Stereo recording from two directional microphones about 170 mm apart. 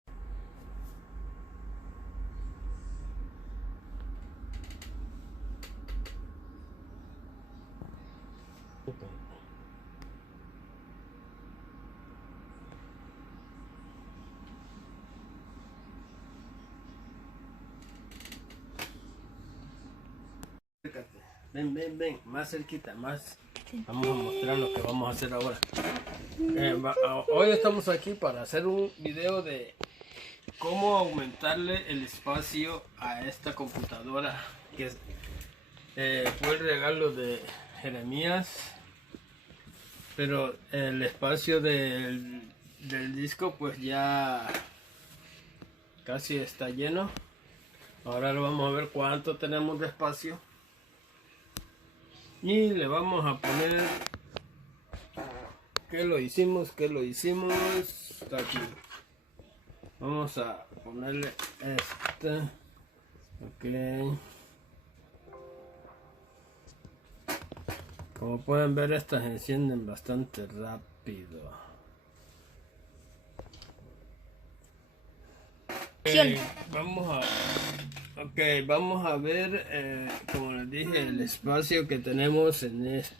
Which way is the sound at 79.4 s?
55° right (ahead or behind).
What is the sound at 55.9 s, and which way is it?
Speech, 70° right (ahead or behind).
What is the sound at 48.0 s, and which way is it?
Speech, centre (ahead or behind).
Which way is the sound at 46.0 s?
20° right (ahead or behind).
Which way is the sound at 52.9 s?
45° right (ahead or behind).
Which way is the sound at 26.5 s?
15° right (ahead or behind).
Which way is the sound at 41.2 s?
15° right (ahead or behind).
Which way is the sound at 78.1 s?
55° right (ahead or behind).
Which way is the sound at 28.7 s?
Centre (ahead or behind).